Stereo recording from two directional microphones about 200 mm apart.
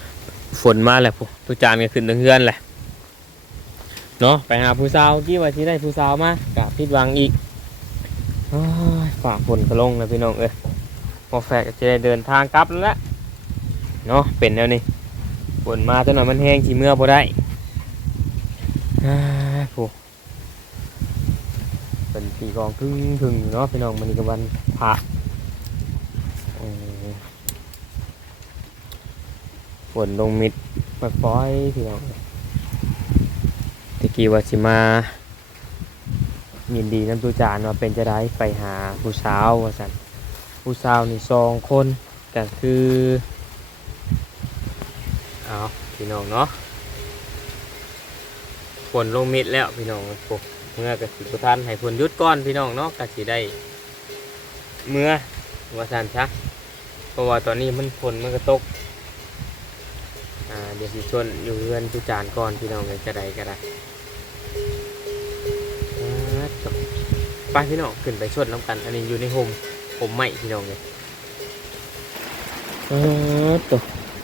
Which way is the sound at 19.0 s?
Centre (ahead or behind).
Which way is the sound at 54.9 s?
Centre (ahead or behind).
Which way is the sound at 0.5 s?
20° right (ahead or behind).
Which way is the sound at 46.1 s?
5° right (ahead or behind).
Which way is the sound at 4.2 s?
30° right (ahead or behind).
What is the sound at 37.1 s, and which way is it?
Speech, 5° right (ahead or behind).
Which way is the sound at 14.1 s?
5° right (ahead or behind).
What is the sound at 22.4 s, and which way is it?
Speech, 15° right (ahead or behind).